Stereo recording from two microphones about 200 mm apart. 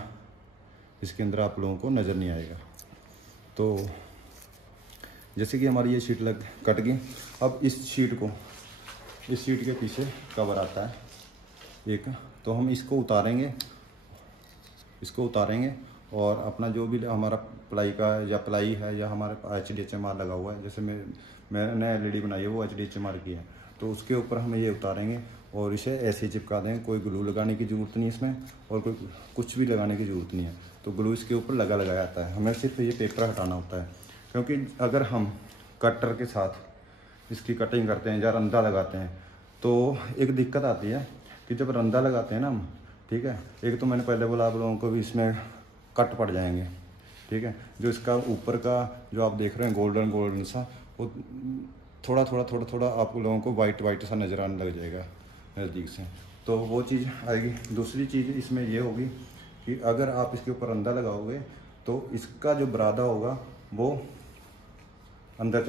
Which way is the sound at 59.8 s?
20° right (ahead or behind).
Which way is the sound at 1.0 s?
35° right (ahead or behind).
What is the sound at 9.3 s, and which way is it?
Speech, 30° right (ahead or behind).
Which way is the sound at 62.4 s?
15° right (ahead or behind).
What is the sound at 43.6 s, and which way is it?
Speech, 15° right (ahead or behind).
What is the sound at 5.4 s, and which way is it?
Speech, 30° right (ahead or behind).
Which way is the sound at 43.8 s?
15° right (ahead or behind).